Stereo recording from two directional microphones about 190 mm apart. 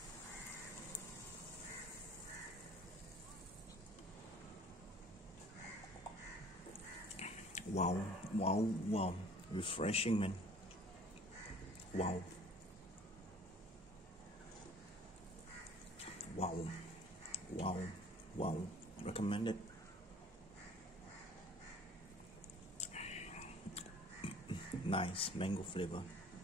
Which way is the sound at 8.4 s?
35° left (ahead or behind).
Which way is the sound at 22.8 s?
35° left (ahead or behind).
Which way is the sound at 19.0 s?
30° left (ahead or behind).